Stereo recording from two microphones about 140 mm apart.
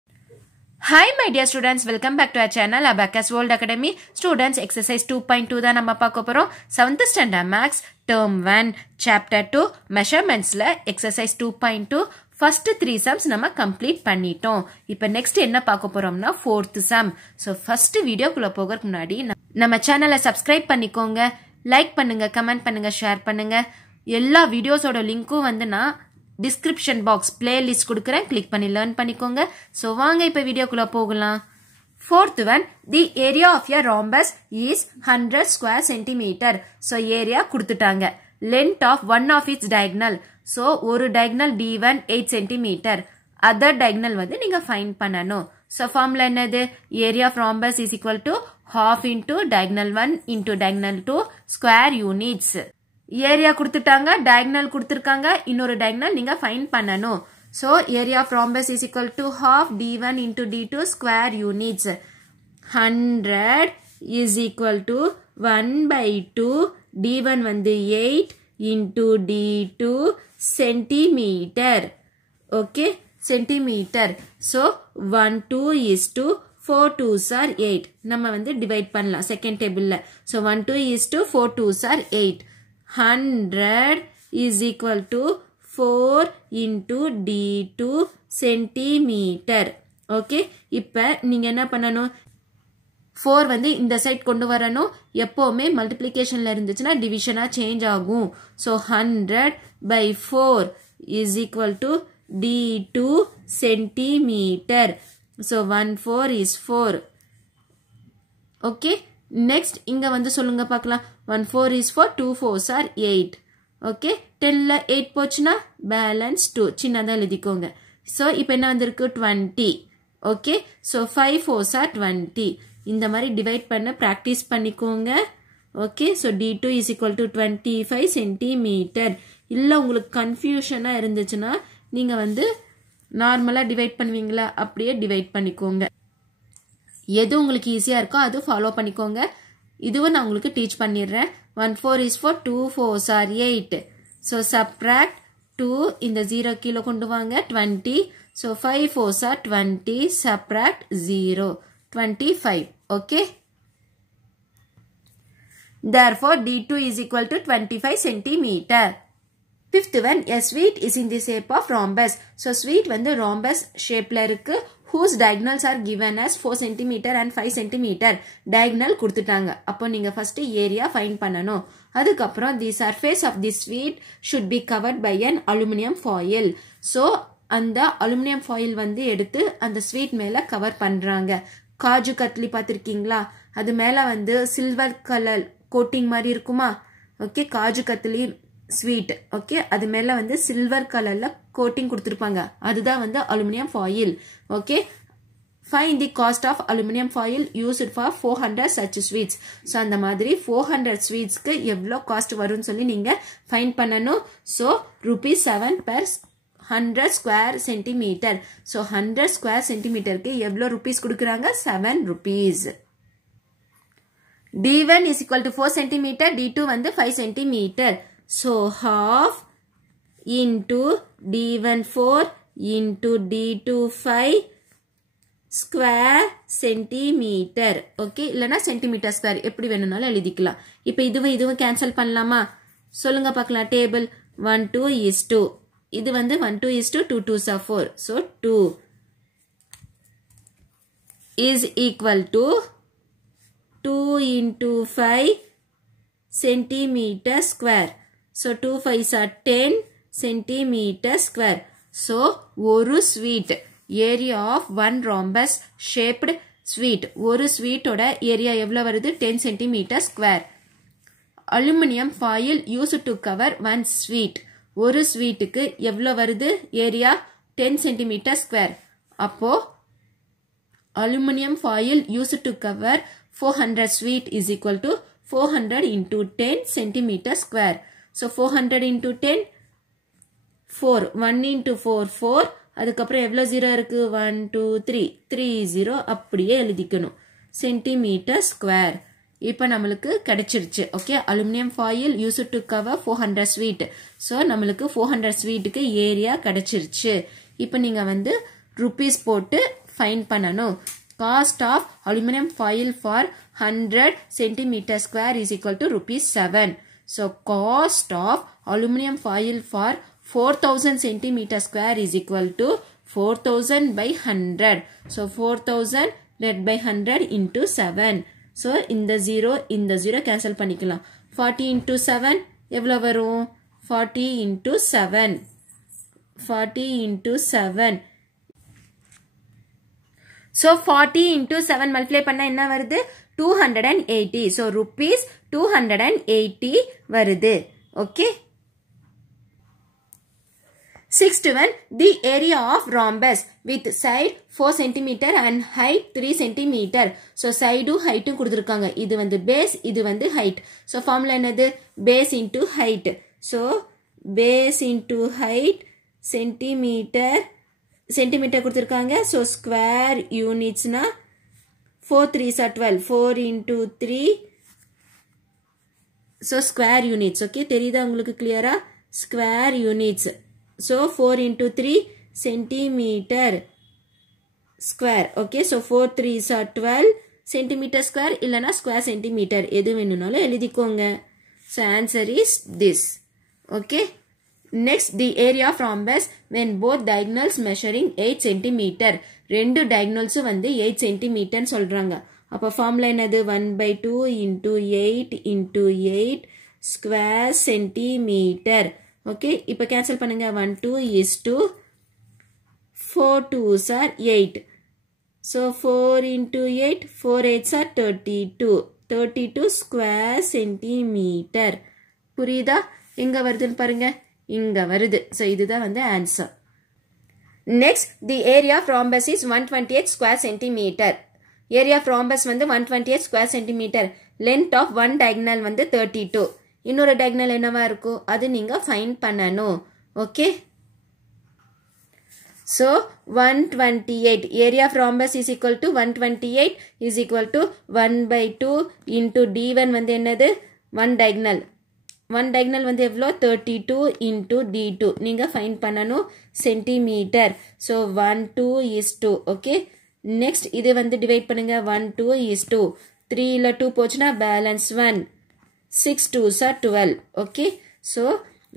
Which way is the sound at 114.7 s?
30° right (ahead or behind).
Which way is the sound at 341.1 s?
20° right (ahead or behind).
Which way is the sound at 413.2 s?
25° right (ahead or behind).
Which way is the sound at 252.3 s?
35° right (ahead or behind).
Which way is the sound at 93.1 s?
25° right (ahead or behind).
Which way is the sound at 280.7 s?
45° right (ahead or behind).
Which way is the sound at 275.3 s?
40° right (ahead or behind).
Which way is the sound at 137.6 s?
35° right (ahead or behind).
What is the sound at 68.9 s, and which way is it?
Speech, 45° right (ahead or behind).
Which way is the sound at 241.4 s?
35° right (ahead or behind).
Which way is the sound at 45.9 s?
10° right (ahead or behind).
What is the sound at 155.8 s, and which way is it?
Speech, 20° right (ahead or behind).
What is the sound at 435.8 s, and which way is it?
A woman's voice, 30° right (ahead or behind).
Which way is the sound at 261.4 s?
30° right (ahead or behind).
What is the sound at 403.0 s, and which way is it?
Speech, 50° right (ahead or behind).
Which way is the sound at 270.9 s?
35° right (ahead or behind).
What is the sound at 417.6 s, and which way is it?
A woman's voice, 20° right (ahead or behind).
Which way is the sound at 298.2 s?
25° right (ahead or behind).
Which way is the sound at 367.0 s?
40° right (ahead or behind).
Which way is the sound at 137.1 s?
35° right (ahead or behind).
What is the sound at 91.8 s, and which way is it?
Speech, 45° right (ahead or behind).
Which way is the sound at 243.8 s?
45° right (ahead or behind).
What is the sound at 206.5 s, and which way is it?
A woman's voice, 30° right (ahead or behind).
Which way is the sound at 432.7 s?
30° right (ahead or behind).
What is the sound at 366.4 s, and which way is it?
Speech, 25° right (ahead or behind).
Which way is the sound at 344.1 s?
30° right (ahead or behind).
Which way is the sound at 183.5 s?
25° right (ahead or behind).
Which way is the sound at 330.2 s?
10° right (ahead or behind).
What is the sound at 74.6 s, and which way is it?
Speech, 40° right (ahead or behind).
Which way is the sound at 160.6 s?
25° right (ahead or behind).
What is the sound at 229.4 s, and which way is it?
Speech, 25° right (ahead or behind).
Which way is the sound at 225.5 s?
50° right (ahead or behind).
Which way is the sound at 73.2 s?
25° right (ahead or behind).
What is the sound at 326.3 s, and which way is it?
A woman's voice, 40° right (ahead or behind).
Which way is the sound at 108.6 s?
35° right (ahead or behind).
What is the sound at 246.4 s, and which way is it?
Speech, 45° right (ahead or behind).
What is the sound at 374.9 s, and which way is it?
Speech, 45° right (ahead or behind).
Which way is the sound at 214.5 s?
20° right (ahead or behind).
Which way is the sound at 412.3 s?
25° right (ahead or behind).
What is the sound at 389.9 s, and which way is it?
A woman's voice, 30° right (ahead or behind).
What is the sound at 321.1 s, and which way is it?
A woman's voice, 40° right (ahead or behind).